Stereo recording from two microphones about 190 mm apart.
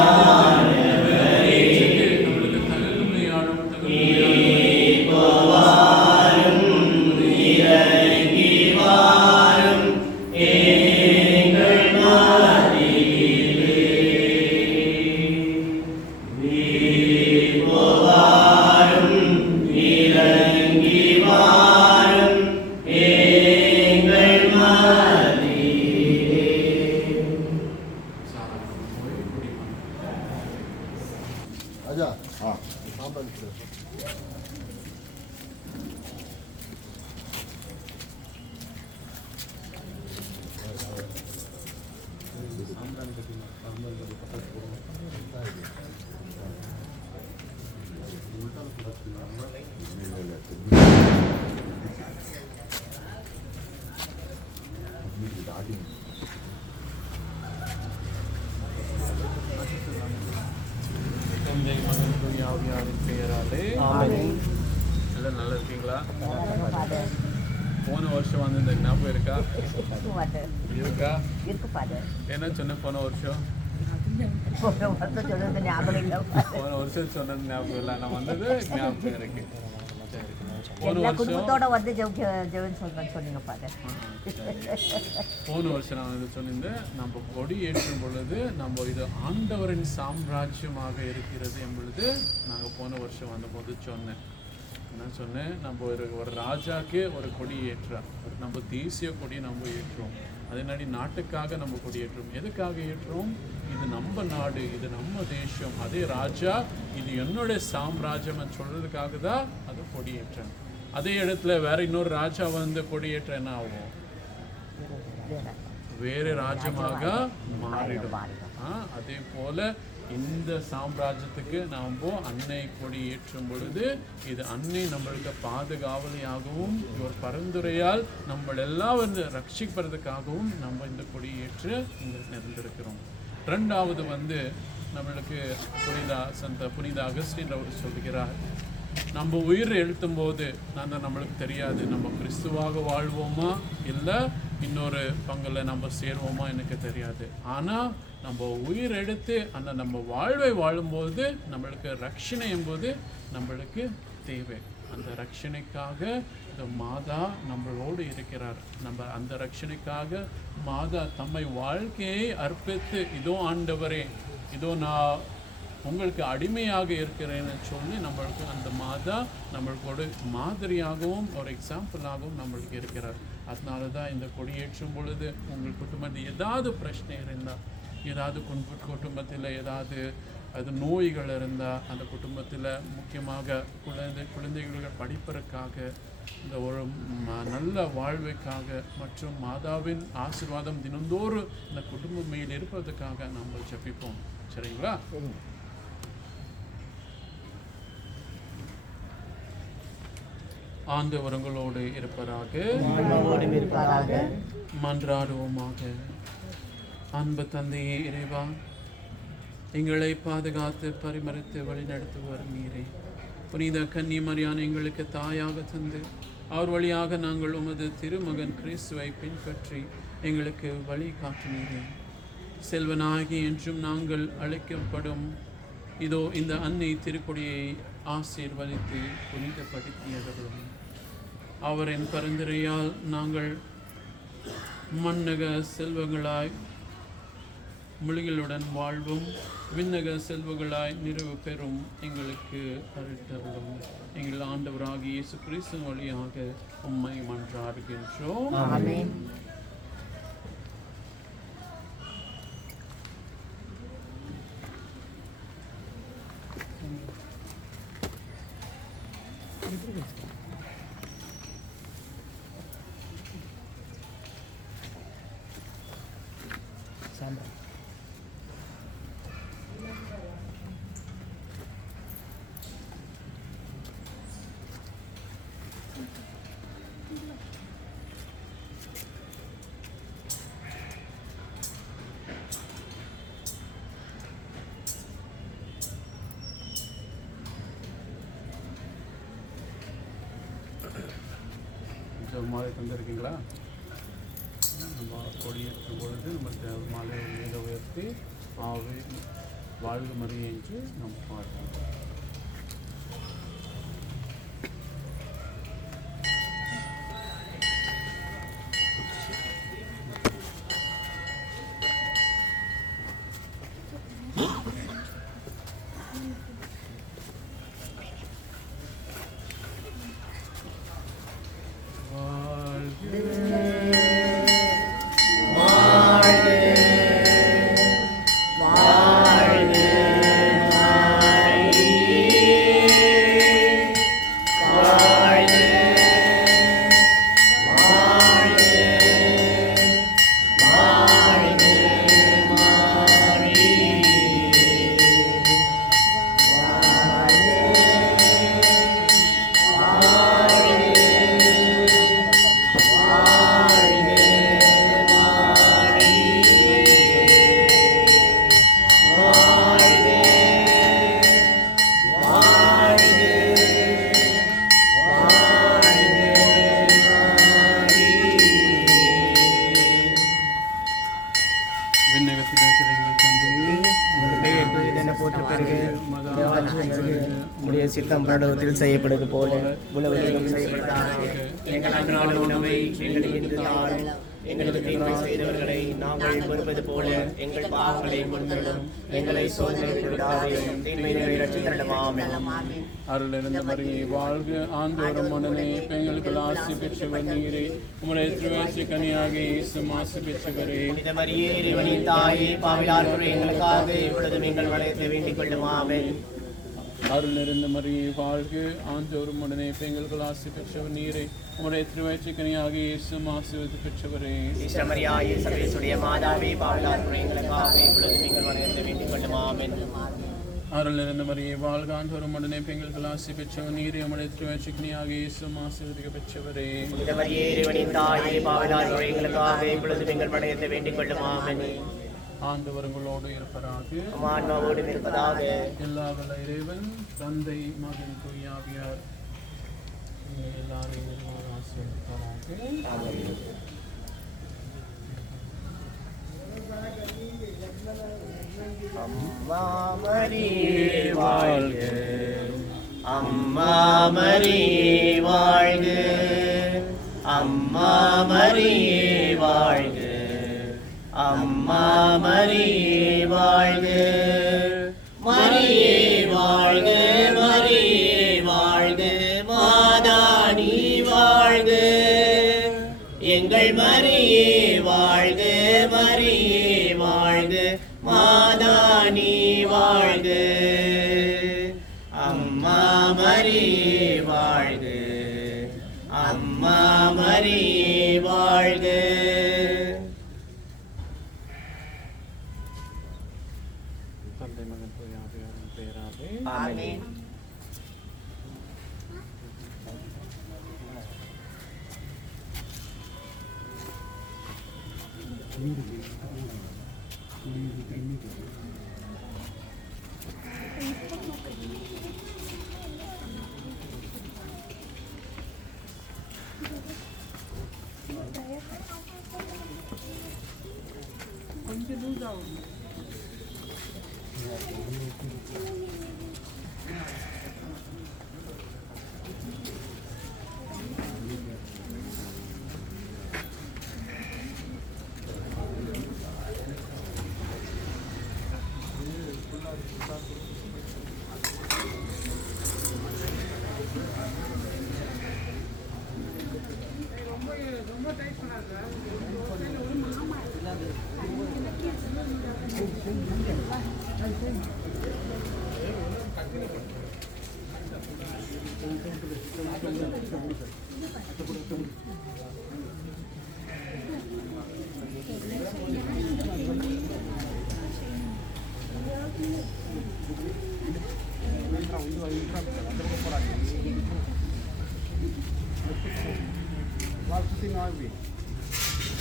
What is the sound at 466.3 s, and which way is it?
Chant, 30° right (ahead or behind).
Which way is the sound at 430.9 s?
5° right (ahead or behind).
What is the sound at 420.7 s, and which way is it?
A man's voice, 10° right (ahead or behind).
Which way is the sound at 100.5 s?
5° left (ahead or behind).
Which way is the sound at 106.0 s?
5° left (ahead or behind).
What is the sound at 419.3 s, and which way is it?
Speech, 30° right (ahead or behind).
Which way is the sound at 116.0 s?
5° left (ahead or behind).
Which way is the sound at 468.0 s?
30° right (ahead or behind).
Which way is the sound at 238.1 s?
Centre (ahead or behind).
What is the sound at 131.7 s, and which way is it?
A man's voice, 5° left (ahead or behind).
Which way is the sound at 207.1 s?
5° left (ahead or behind).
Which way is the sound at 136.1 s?
Centre (ahead or behind).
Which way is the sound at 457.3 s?
5° right (ahead or behind).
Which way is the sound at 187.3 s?
Centre (ahead or behind).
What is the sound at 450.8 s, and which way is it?
Mantra, 5° right (ahead or behind).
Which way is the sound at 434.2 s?
10° right (ahead or behind).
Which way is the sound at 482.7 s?
60° right (ahead or behind).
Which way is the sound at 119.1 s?
Centre (ahead or behind).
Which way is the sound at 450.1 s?
15° right (ahead or behind).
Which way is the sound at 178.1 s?
Centre (ahead or behind).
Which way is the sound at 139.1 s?
Centre (ahead or behind).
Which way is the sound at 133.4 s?
5° left (ahead or behind).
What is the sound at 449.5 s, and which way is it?
Music, 20° right (ahead or behind).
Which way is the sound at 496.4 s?
5° right (ahead or behind).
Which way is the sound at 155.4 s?
Centre (ahead or behind).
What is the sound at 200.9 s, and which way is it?
Speech, centre (ahead or behind).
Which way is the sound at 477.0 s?
40° right (ahead or behind).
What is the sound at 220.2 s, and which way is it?
A man's voice, centre (ahead or behind).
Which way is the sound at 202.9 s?
45° right (ahead or behind).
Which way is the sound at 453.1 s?
Centre (ahead or behind).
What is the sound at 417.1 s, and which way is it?
Owl, 25° right (ahead or behind).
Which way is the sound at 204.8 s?
5° left (ahead or behind).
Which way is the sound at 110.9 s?
Centre (ahead or behind).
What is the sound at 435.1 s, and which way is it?
Speech, 20° right (ahead or behind).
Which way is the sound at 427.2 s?
Centre (ahead or behind).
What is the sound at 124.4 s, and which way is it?
A man's voice, 5° left (ahead or behind).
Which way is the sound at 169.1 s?
Centre (ahead or behind).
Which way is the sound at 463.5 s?
20° right (ahead or behind).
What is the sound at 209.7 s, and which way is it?
A man's voice, centre (ahead or behind).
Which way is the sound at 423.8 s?
10° left (ahead or behind).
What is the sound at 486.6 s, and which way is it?
Mantra, 55° right (ahead or behind).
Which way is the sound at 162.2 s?
Centre (ahead or behind).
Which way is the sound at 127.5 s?
5° left (ahead or behind).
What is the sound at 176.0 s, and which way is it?
A man's voice, centre (ahead or behind).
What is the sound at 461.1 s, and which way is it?
Mantra, 5° right (ahead or behind).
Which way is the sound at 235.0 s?
Centre (ahead or behind).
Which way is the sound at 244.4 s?
Centre (ahead or behind).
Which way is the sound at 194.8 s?
Centre (ahead or behind).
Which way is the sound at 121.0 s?
5° left (ahead or behind).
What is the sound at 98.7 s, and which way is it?
A man's voice, 5° left (ahead or behind).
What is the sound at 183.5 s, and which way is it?
A man's voice, centre (ahead or behind).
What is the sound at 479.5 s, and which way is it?
Chant, 40° right (ahead or behind).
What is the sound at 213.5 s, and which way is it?
A man's voice, centre (ahead or behind).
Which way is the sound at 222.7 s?
Centre (ahead or behind).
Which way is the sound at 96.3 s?
5° left (ahead or behind).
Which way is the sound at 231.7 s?
Centre (ahead or behind).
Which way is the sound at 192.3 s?
Centre (ahead or behind).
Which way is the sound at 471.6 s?
35° right (ahead or behind).